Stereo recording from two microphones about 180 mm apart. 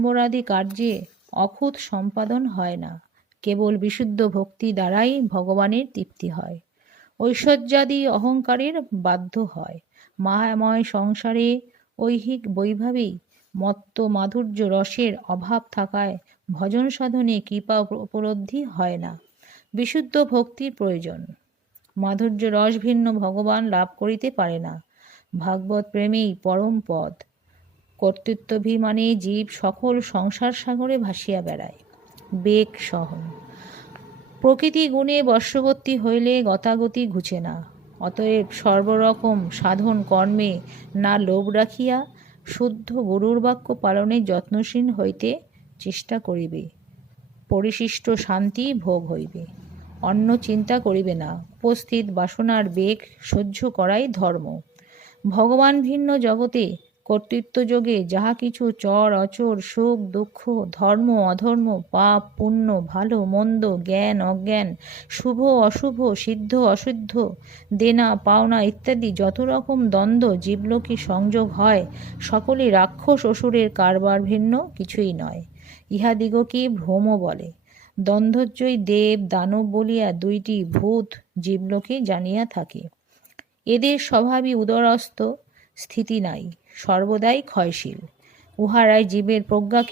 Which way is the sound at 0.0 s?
50° right (ahead or behind).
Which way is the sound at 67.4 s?
50° right (ahead or behind).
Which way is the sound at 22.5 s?
50° right (ahead or behind).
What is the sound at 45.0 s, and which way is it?
A woman's voice, 50° right (ahead or behind).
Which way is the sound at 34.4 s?
50° right (ahead or behind).